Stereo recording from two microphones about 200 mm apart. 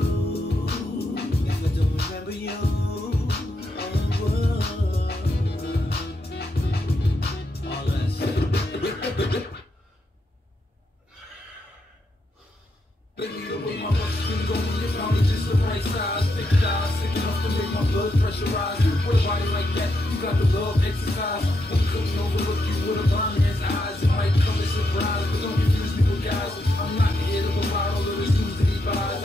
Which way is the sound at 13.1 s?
50° left (ahead or behind).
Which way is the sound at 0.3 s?
50° left (ahead or behind).